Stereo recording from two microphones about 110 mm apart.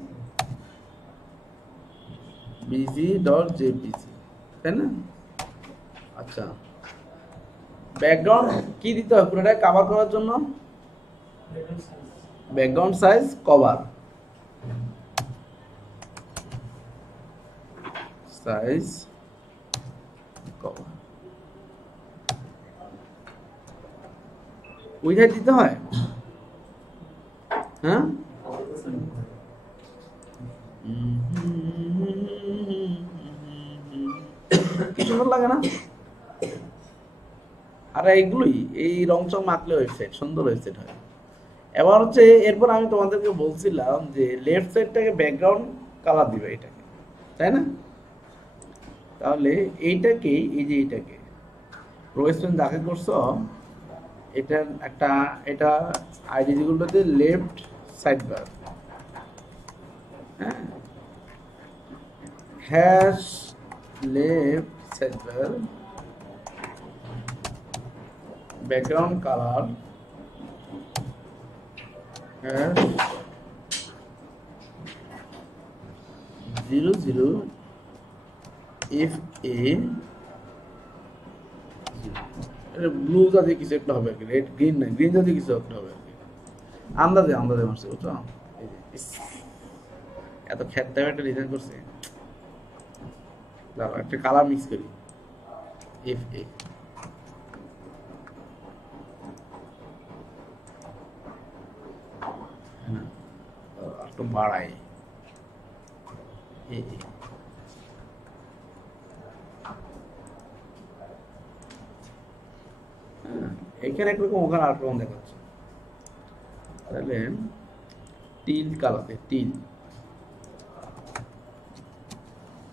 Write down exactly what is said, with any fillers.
Busy dot JPG, তাই না? আচ্ছা, ব্যাকগ্রাউন্ড কি দিতে হবে পুরোটা কভার করার জন্য? Background size cover size cover with height দিতে হয়। হ্যাঁ, কি সুন্দর লাগে না? আর এইগুলোই এই রং চং মাখলে ওয়েবসাইট সুন্দর ওয়েবসাইট হয়। এবার হচ্ছে এরপর আমি তোমাদেরকে বলছিলাম যে লেফট সাইডটাকে ব্যাকগ্রাউন্ড কালার দিবে এটাকে, তাই না? তাহলে এইটাকে এই যে এইটাকে প্রোয়েসমেন্ট যাকে করছো এটার একটা এটা আইডি যেগুলোতে লেফট সাইড বার, হ্যাঁ, hash left side bar background colour hash zero zero F এ ব্লু জাতীয় কিছু একটা হবে আর কি, রেড গ্রিন না, গ্রিন জাতীয় কিছু একটা হবে আর কি, আন্দাজে আন্দাজে মারছে, বুঝছো? এত খেতে একটা ডিজাইন করছে, দাঁড়াও একটা কালার মিক্স করি, এফ এ একটু বাড়াই, এ এখানে একরকম ওখানে আরেকরকম দেখাচ্ছে। তাহলে টিল কালাতে টিল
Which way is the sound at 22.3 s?
Centre (ahead or behind).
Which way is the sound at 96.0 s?
Centre (ahead or behind).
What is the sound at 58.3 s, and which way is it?
Dog, centre (ahead or behind).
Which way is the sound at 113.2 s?
Centre (ahead or behind).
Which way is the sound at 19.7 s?
5° left (ahead or behind).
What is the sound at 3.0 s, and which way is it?
A man's voice, centre (ahead or behind).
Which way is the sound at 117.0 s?
5° right (ahead or behind).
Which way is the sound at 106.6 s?
5° right (ahead or behind).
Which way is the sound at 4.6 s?
5° right (ahead or behind).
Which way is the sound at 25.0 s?
5° right (ahead or behind).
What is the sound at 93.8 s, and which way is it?
Speech, 5° right (ahead or behind).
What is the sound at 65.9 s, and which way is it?
Music, 20° right (ahead or behind).